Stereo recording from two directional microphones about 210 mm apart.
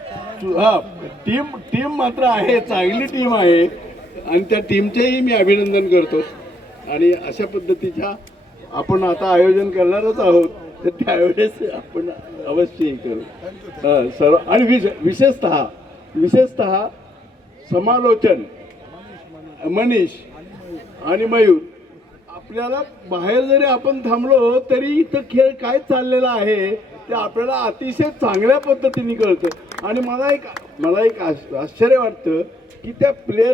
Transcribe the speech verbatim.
हा team team मात्र आहे, चांगली टीम आहे आणि त्या टीमचेही मी अभिनंदन करतो. आणि अशा पद्धतीच्या आपण आता आयोजन करणारच आहोत, तर त्यावेळेस आपण अवश्यही करू सर्व. आणि विश विशेषतः विशेषतः समालोचन मनीष आणि मयूर, आपल्याला बाहेर जरी आपण थांबलो तरी इथं खेळ काय चाललेला आहे ते आपल्याला अतिशय चांगल्या पद्धतीने कळतं. आणि मला एक मला एक आश्चर्य वाटतं की त्या प्लेयर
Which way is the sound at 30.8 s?
10° right (ahead or behind).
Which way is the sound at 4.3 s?
50° left (ahead or behind).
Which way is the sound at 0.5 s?
10° right (ahead or behind).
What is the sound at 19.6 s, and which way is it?
Speech, 10° right (ahead or behind).